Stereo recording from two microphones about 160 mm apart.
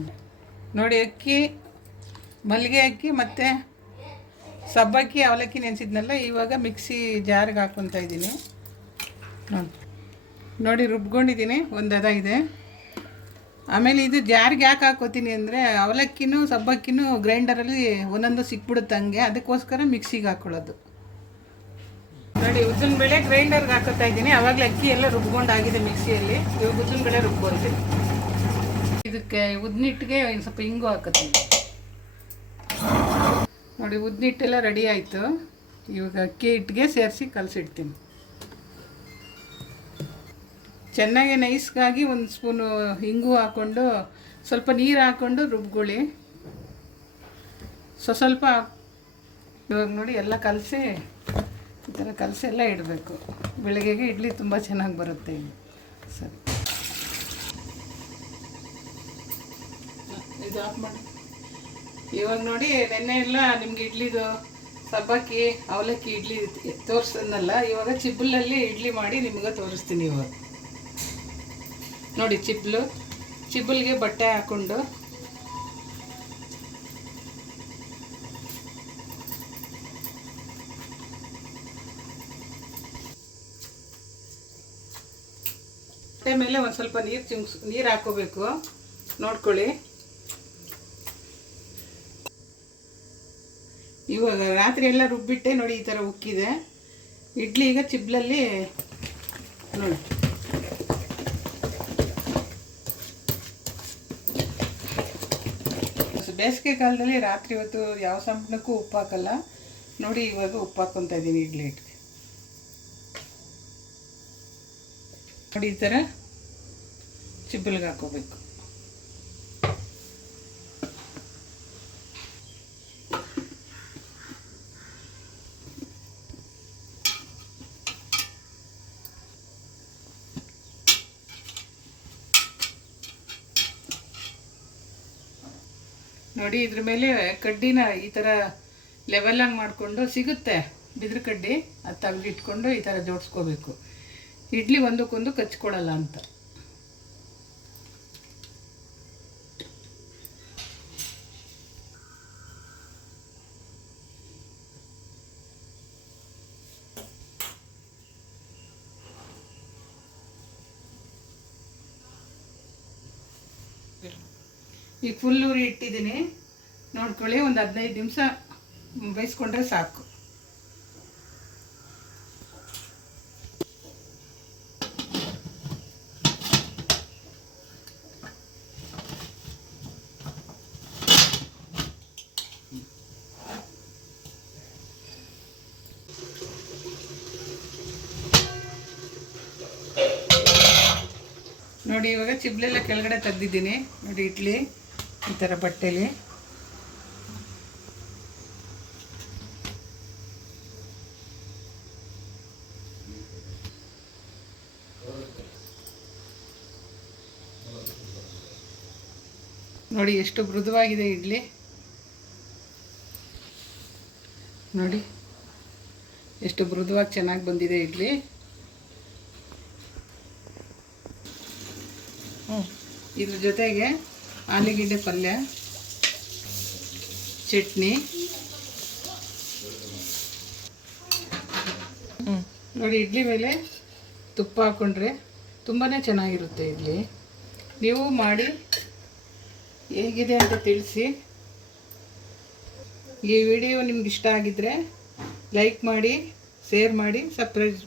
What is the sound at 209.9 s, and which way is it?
Speech, 55° left (ahead or behind).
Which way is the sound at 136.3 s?
75° left (ahead or behind).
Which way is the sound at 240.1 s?
50° left (ahead or behind).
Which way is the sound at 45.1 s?
75° left (ahead or behind).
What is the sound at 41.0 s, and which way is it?
Speech, 70° left (ahead or behind).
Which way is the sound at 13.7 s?
80° left.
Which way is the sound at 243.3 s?
50° left (ahead or behind).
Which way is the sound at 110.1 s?
60° left (ahead or behind).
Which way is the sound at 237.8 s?
50° left (ahead or behind).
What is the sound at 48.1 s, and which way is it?
Speech, 85° left.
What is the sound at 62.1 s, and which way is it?
Speech, 20° right (ahead or behind).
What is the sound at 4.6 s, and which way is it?
A woman's voice, 60° left (ahead or behind).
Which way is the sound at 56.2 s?
85° left.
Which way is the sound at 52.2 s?
90° left.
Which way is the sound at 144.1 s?
75° left (ahead or behind).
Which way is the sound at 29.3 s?
5° left (ahead or behind).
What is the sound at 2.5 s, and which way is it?
Speech, 70° left (ahead or behind).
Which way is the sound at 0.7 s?
85° left.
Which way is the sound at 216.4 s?
65° left (ahead or behind).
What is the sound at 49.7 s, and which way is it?
Speech, 85° left.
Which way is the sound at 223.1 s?
65° left (ahead or behind).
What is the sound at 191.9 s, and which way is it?
Speech, 60° left (ahead or behind).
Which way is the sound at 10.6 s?
75° left (ahead or behind).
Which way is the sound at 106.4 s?
60° left (ahead or behind).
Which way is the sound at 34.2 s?
90° left.